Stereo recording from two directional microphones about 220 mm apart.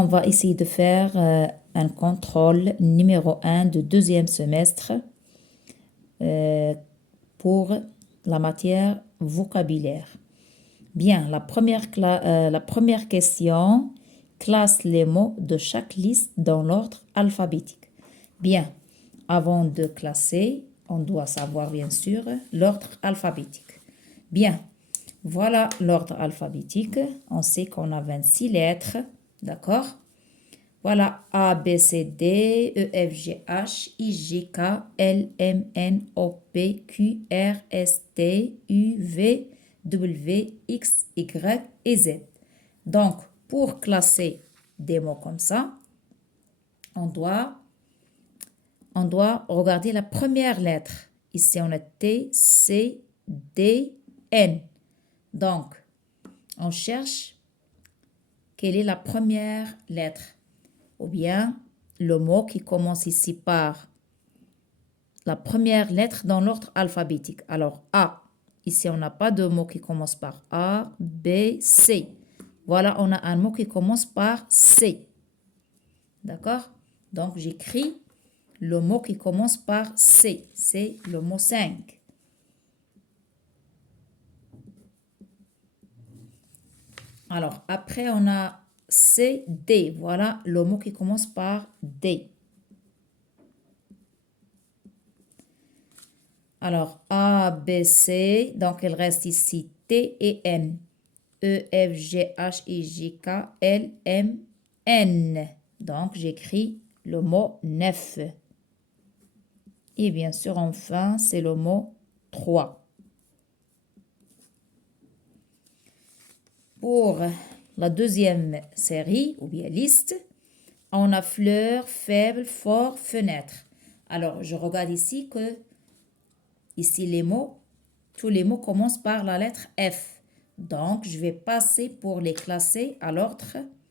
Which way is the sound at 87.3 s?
40° left (ahead or behind).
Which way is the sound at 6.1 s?
30° left (ahead or behind).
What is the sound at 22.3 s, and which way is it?
Speech, 35° left (ahead or behind).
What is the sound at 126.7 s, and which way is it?
A woman's voice, 45° left (ahead or behind).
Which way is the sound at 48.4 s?
40° left (ahead or behind).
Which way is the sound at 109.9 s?
35° left (ahead or behind).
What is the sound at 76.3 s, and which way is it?
A woman's voice, 40° left (ahead or behind).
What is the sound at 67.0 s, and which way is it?
A woman's voice, 40° left (ahead or behind).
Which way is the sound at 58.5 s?
40° left (ahead or behind).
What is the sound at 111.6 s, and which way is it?
A woman's voice, 35° left (ahead or behind).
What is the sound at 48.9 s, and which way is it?
Speech, 40° left (ahead or behind).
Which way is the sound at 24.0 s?
40° left (ahead or behind).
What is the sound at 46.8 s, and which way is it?
Speech, 40° left (ahead or behind).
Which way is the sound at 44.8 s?
40° left (ahead or behind).